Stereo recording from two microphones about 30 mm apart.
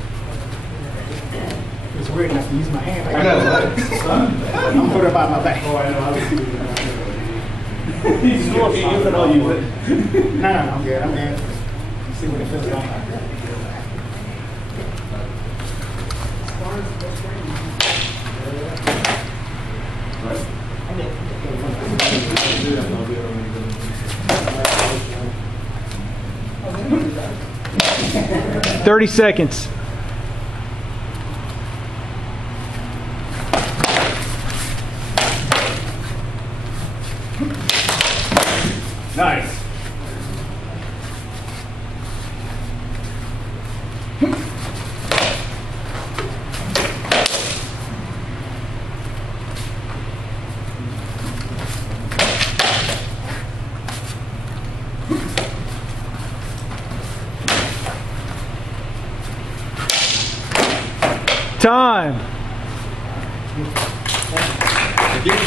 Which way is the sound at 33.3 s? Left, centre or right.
Centre.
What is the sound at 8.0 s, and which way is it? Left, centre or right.
A man's voice, left.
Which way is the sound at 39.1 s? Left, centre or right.
Centre.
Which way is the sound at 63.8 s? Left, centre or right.
Left.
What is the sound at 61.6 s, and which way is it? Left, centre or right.
Speech, left.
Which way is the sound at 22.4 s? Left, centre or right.
Centre.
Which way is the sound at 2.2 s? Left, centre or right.
Centre.